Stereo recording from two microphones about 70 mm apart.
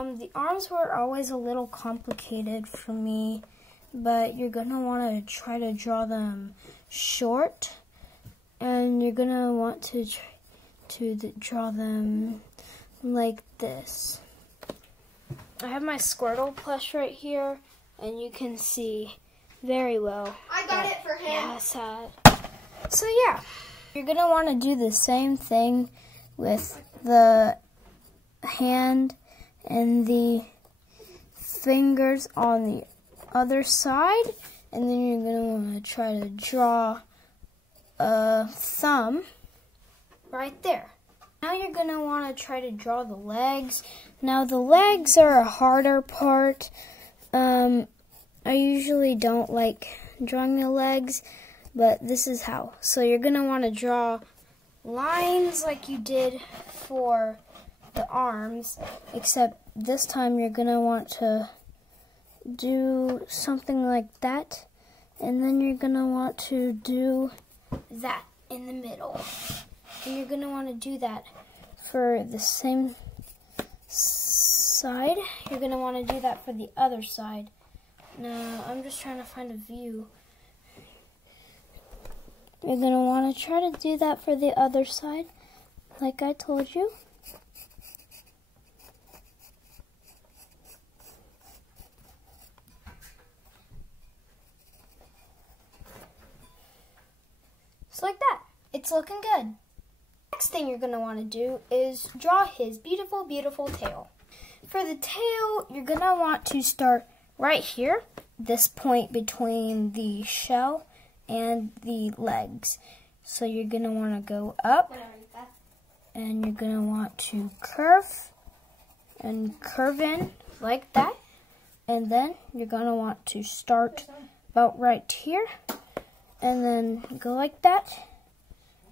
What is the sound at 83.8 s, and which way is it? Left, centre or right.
Speech, left.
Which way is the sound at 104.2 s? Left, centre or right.
Centre.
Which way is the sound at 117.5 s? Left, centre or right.
Left.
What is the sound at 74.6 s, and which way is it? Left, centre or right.
Speech, left.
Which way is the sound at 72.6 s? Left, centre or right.
Left.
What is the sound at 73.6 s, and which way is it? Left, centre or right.
Chopping, left.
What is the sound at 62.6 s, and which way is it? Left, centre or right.
Speech, left.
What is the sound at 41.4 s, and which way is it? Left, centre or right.
A woman's voice, left.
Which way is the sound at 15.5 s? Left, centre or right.
Centre.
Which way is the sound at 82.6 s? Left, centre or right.
Left.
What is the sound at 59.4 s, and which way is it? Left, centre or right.
A woman's voice, left.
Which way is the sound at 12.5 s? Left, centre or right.
Left.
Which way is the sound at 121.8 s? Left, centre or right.
Left.